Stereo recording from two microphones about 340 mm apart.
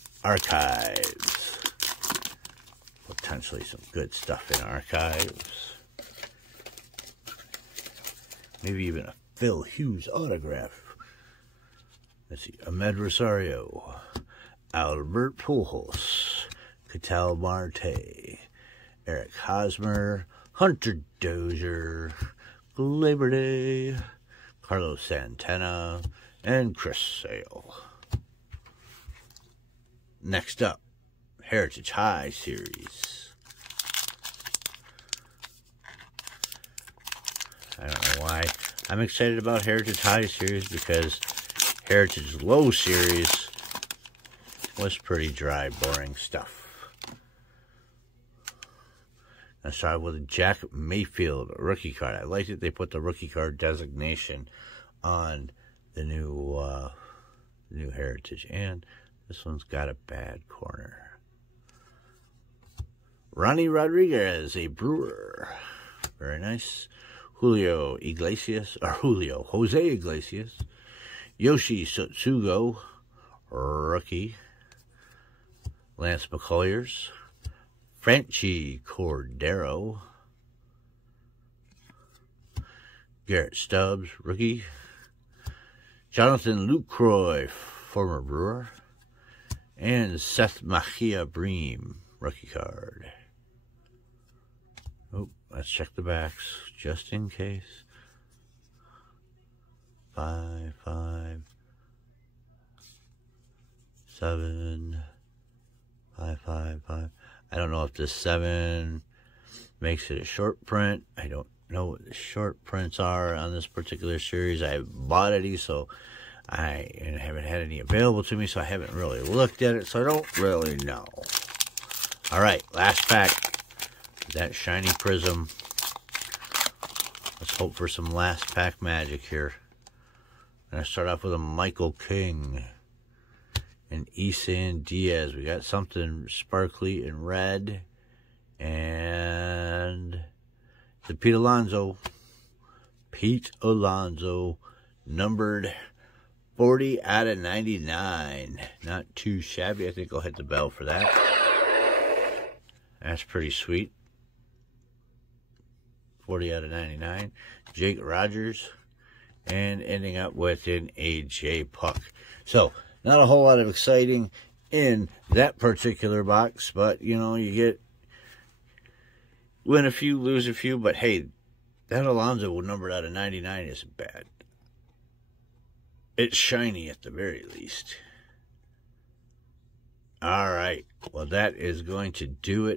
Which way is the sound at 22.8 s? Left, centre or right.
Centre.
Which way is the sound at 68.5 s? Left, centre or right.
Centre.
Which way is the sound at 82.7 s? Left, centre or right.
Centre.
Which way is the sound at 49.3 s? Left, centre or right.
Centre.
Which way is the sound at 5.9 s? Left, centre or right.
Left.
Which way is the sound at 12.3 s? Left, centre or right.
Centre.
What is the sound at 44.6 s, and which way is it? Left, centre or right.
Speech, centre.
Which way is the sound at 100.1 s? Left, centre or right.
Centre.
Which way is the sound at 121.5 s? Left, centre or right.
Centre.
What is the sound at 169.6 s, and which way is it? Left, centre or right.
Speech, centre.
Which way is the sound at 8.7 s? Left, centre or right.
Centre.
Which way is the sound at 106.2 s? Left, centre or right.
Centre.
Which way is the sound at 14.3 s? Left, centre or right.
Centre.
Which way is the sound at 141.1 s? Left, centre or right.
Centre.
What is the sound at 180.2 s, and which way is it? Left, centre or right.
Speech, centre.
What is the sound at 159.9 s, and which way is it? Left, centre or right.
Speech, centre.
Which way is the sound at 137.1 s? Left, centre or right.
Centre.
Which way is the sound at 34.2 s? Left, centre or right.
Centre.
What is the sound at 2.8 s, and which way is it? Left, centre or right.
Speech, centre.